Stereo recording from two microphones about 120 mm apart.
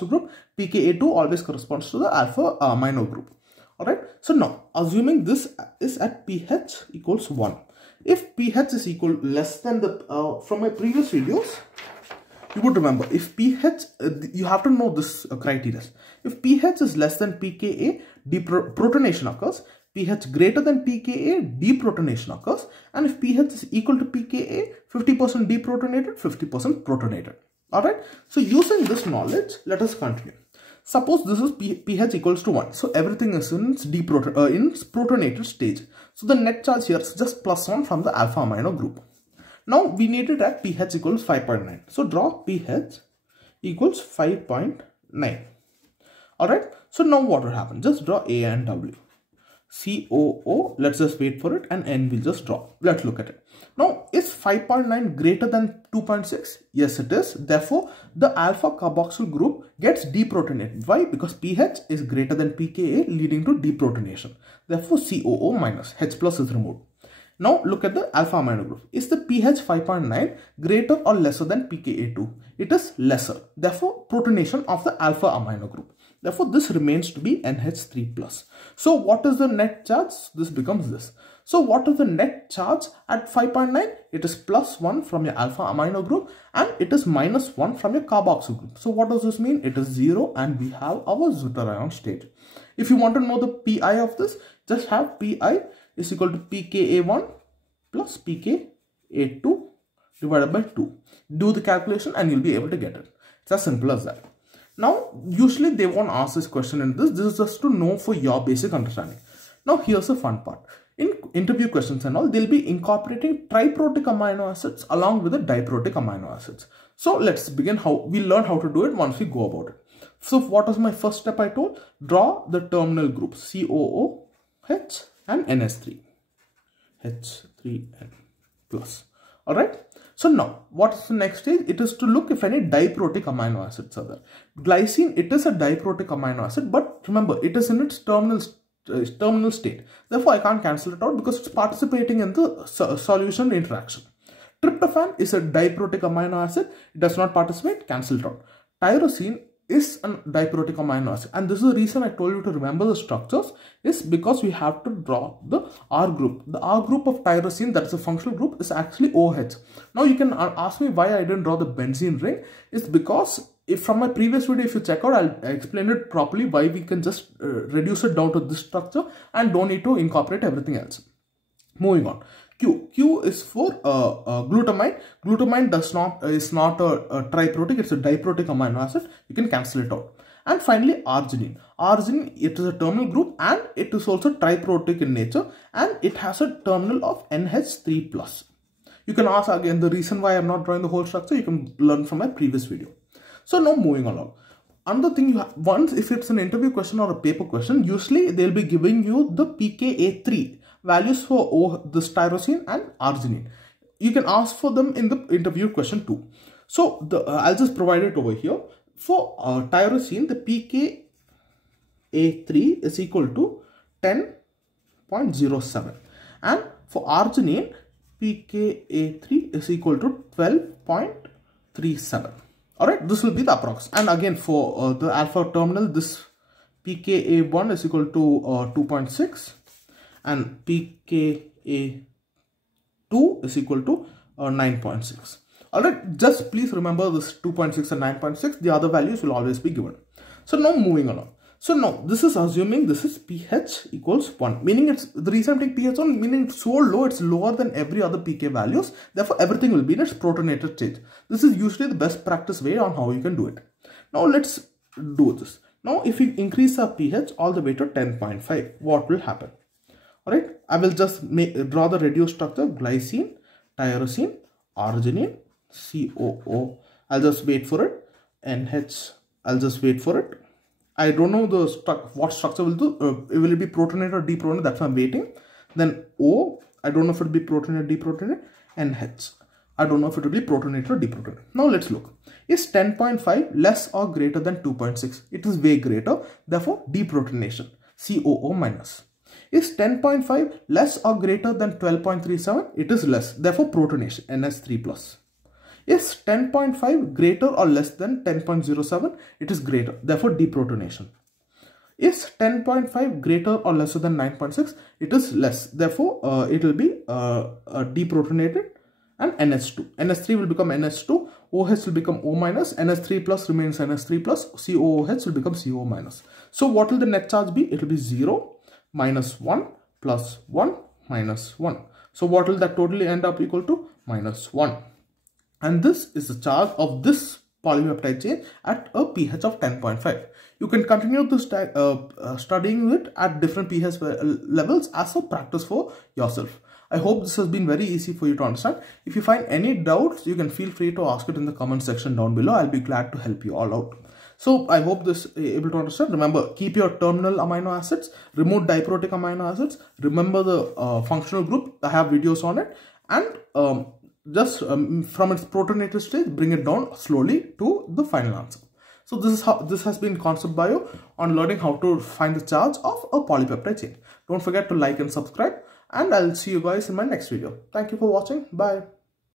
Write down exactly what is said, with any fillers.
group, P K A two always corresponds to the alpha uh, minor group. Alright, so now assuming this is at pH equals one. If pH is equal less than the, uh, from my previous videos, you would remember if pH, uh, you have to know this uh, criteria. If pH is less than pKa, deprotonation occurs. pH greater than pKa, deprotonation occurs. And if pH is equal to pKa, fifty percent deprotonated, fifty percent protonated. Alright, so using this knowledge, let us continue. Suppose this is pH equals to one. So everything is in its, deproton uh, in its protonated stage. So the net charge here is just plus one from the alpha amino group. Now we need it at pH equals five point nine. So draw pH equals five point nine. Alright. So now what will happen? Just draw A and W. C O O. Let's just wait for it, and N will just draw. Let's look at it. Now is five point nine greater than two point six? Yes, it is. Therefore, the alpha carboxyl group gets deprotonated. Why? Because pH is greater than pKa, leading to deprotonation. Therefore, C O O minus, H plus is removed. Now look at the alpha amino group. Is the pH five point nine greater or lesser than P K A two? It is lesser. Therefore, protonation of the alpha amino group. Therefore, this remains to be N H three plus. So what is the net charge? This becomes this. So what is the net charge at five point nine? It is plus one from your alpha amino group and it is minus one from your carboxyl group. So what does this mean? It is zero and we have our zwitterion state. If you want to know the Pi of this, just have Pi is equal to P K A one plus P K A two divided by two. Do the calculation and you'll be able to get it. It's as simple as that. Now, usually they won't ask this question in this. This is just to know for your basic understanding. Now, here's the fun part. In interview questions and all, they'll be incorporating triprotic amino acids along with the diprotic amino acids. So, let's begin how we learn how to do it once we go about it. So, what was my first step I told? Draw the terminal groups C O O H and N S three. H three N plus. Alright. So now, what is the next stage? It is to look if any diprotic amino acids are there. Glycine, it is a diprotic amino acid, but remember, it is in its terminal, uh, terminal state. Therefore, I can't cancel it out because it's participating in the so solution interaction. Tryptophan is a diprotic amino acid. It does not participate, cancel it out. Tyrosine is a diprotic amino acid. And this is the reason I told you to remember the structures is because we have to draw the R group. The R group of tyrosine, that is a functional group, is actually O H. Now you can ask me why I didn't draw the benzene ring. It's because if from my previous video, if you check out, I'll explain it properly why we can just uh, reduce it down to this structure and don't need to incorporate everything else. Moving on. Q. Q is for uh, uh, glutamine. Glutamine does not uh, is not a, a triprotic. It's a diprotic amino acid. You can cancel it out. And finally, arginine. Arginine, it is a terminal group and it is also triprotic in nature and it has a terminal of N H three plus. You can ask again the reason why I'm not drawing the whole structure. You can learn from my previous video. So now moving along. Another thing, you have, once if it's an interview question or a paper question, usually they'll be giving you the P K A three values for o, this tyrosine and arginine. You can ask for them in the interview question too. So the, uh, I'll just provide it over here. For uh, tyrosine, the P K A three is equal to ten point zero seven, and for arginine, P K A three is equal to twelve point three seven. Alright, this will be the approx. And again for uh, the alpha terminal, this P K A one is equal to uh, two point six, and P K A two is equal to uh, nine point six. Alright, just please remember this two point six and nine point six, the other values will always be given. So now moving along. So now this is assuming this is pH equals one, meaning it's the reason I'm taking pH one, meaning it's so low, it's lower than every other pK values. Therefore, everything will be in its protonated state. This is usually the best practice way on how you can do it. Now let's do this. Now if we increase our pH all the way to ten point five, what will happen? Alright, I will just make, draw the reduced structure: glycine, tyrosine, arginine, C O O. I'll just wait for it. N H. I'll just wait for it. I don't know the stru what structure will do. Uh, will it be protonated or deprotonated? That's why I'm waiting. Then O. I don't know if it will be protonated or deprotonated. And H. I don't know if it will be protonated or deprotonated. Now let's look. Is ten point five less or greater than two point six? It is way greater. Therefore, deprotonation. C O O minus. Is ten point five less or greater than twelve point three seven? It is less. Therefore, protonation. N H three plus. Is ten point five greater or less than ten point zero seven? It is greater. Therefore, deprotonation. Is ten point five greater or lesser than nine point six? It is less. Therefore, uh, it will be uh, uh, deprotonated and N H two. N H three will become N H two. O H will become O minus. N H three plus remains N H three plus. C O O H will become C O minus. So, what will the net charge be? It will be zero minus one plus one minus one. So, what will that totally end up equal to? Minus one. And this is the charge of this polypeptide chain at a pH of ten point five. You can continue this uh, uh, studying it at different pH levels as a practice for yourself. I hope this has been very easy for you to understand. If you find any doubts, you can feel free to ask it in the comment section down below. I'll be glad to help you all out. So I hope this is able to understand. Remember, keep your terminal amino acids, remove diprotic amino acids. Remember the uh, functional group. I have videos on it. And um, just um, from its protonated stage, bring it down slowly to the final answer. So this is how this has been Concept Bio on learning how to find the charge of a polypeptide chain. Don't forget to like and subscribe, and I'll see you guys in my next video. Thank you for watching. Bye.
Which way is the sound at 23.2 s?
40° left (ahead or behind).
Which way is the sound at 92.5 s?
30° left (ahead or behind).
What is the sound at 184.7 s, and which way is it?
Speech, 35° left (ahead or behind).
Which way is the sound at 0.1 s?
35° left (ahead or behind).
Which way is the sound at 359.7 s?
40° left (ahead or behind).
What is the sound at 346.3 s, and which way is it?
Speech, 35° left (ahead or behind).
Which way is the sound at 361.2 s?
10° left (ahead or behind).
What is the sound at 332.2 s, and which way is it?
Speech, 30° left (ahead or behind).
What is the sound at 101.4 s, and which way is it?
Speech, 25° left (ahead or behind).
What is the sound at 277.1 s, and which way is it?
Speech, 35° left (ahead or behind).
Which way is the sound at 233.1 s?
50° left (ahead or behind).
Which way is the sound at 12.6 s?
25° left (ahead or behind).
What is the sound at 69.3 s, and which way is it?
Speech, 40° left (ahead or behind).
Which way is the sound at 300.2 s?
35° left (ahead or behind).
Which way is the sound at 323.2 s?
40° left (ahead or behind).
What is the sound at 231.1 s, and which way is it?
Speech, 40° left (ahead or behind).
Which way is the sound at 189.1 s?
25° left (ahead or behind).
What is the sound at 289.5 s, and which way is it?
Speech, 40° left (ahead or behind).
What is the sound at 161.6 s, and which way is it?
Speech, 30° left (ahead or behind).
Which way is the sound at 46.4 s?
45° left (ahead or behind).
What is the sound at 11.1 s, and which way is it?
Speech, 15° left (ahead or behind).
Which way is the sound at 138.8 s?
40° left (ahead or behind).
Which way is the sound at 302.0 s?
35° left (ahead or behind).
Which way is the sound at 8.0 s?
40° left (ahead or behind).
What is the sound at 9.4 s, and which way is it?
Speech, 10° left (ahead or behind).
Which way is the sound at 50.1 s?
55° left (ahead or behind).